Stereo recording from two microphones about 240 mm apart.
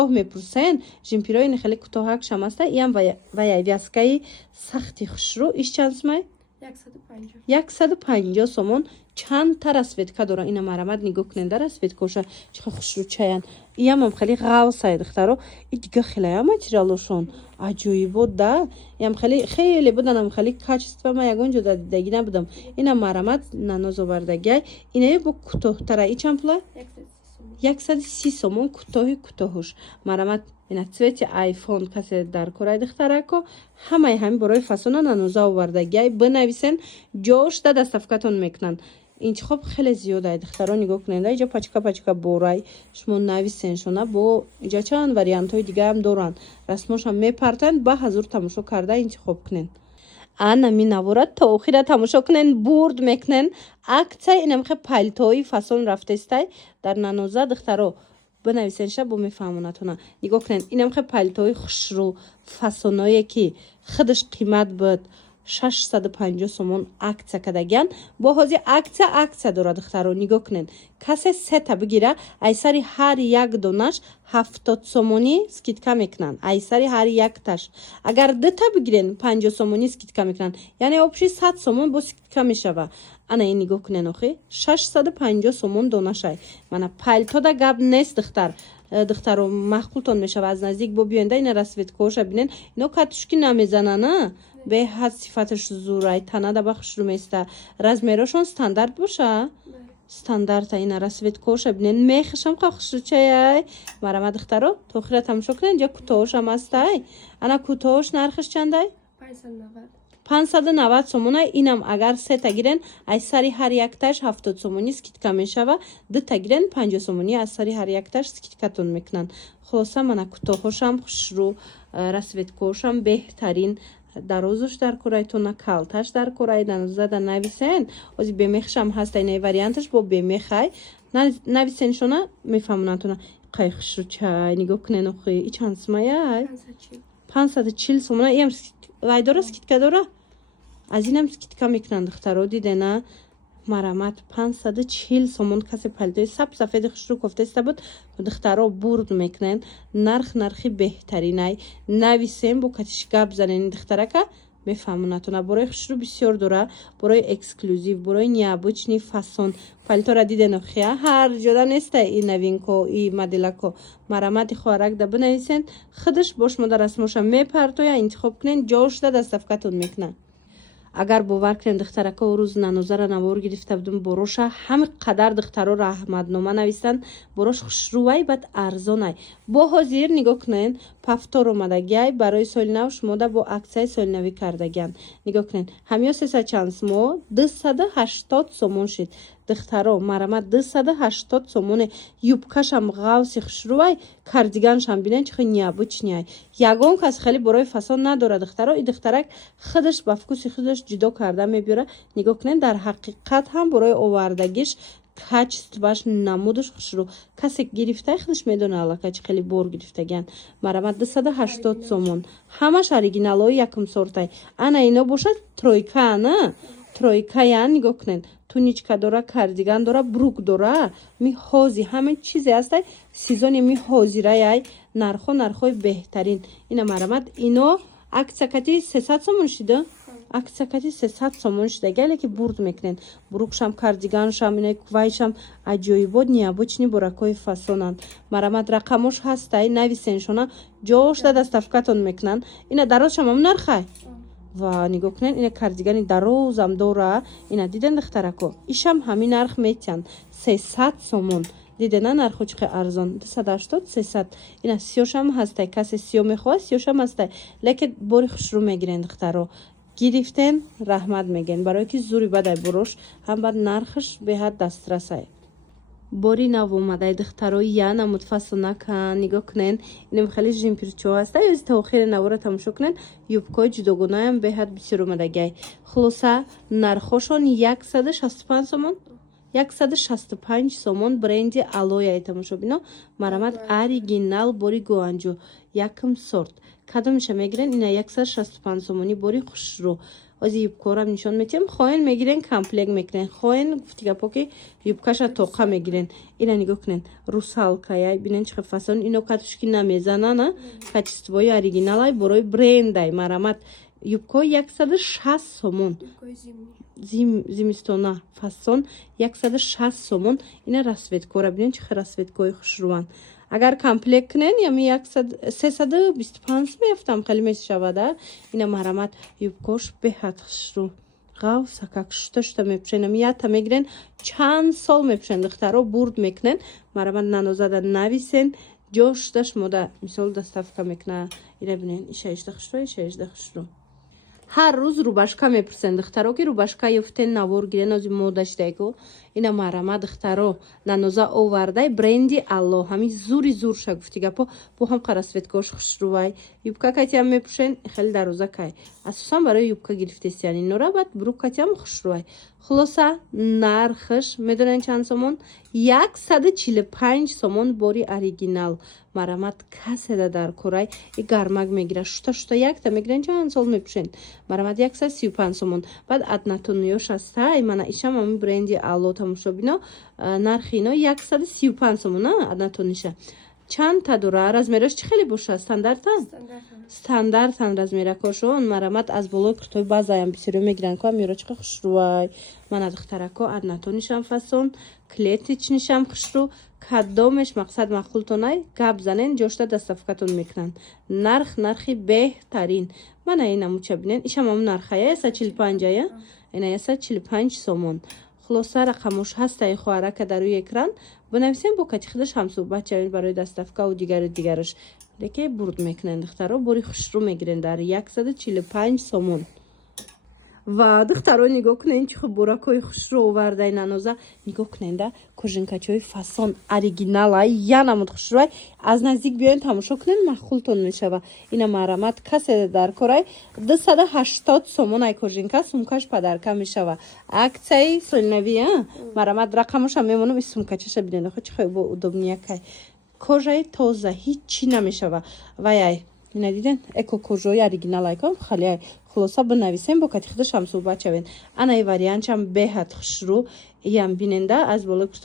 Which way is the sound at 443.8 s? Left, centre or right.
Left.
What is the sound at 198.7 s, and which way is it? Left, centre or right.
Speech, centre.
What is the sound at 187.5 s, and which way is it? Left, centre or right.
Speech, centre.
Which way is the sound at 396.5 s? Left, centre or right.
Centre.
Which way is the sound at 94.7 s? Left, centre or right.
Centre.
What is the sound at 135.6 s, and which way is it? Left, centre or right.
Speech, left.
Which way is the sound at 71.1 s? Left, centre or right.
Centre.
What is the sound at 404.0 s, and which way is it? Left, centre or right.
Speech, centre.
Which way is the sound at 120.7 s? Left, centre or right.
Centre.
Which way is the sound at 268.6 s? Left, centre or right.
Centre.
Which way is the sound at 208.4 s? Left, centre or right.
Centre.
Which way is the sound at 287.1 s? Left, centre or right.
Centre.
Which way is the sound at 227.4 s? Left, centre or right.
Centre.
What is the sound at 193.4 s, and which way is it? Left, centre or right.
Speech, centre.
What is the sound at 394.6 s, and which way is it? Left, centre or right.
Speech, centre.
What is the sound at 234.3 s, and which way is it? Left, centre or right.
Speech, centre.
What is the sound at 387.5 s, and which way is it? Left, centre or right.
Speech, centre.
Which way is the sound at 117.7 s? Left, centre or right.
Centre.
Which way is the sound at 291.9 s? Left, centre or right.
Centre.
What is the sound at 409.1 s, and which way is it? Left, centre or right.
A woman's voice, right.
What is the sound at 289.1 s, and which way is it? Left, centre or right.
Speech, centre.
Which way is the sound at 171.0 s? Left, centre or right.
Centre.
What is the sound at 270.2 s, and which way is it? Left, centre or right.
A woman's voice, centre.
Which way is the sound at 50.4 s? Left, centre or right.
Centre.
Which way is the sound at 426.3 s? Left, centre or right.
Right.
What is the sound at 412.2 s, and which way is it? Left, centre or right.
Speech, left.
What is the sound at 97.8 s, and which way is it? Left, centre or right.
A woman's voice, centre.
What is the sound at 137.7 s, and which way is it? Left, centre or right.
Speech, centre.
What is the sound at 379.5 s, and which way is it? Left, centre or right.
Speech, centre.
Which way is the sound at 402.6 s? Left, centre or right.
Left.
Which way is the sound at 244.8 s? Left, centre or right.
Centre.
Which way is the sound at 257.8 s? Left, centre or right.
Centre.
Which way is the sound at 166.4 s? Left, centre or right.
Left.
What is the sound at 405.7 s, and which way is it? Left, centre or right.
Speech, centre.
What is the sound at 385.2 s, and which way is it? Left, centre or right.
Speech, centre.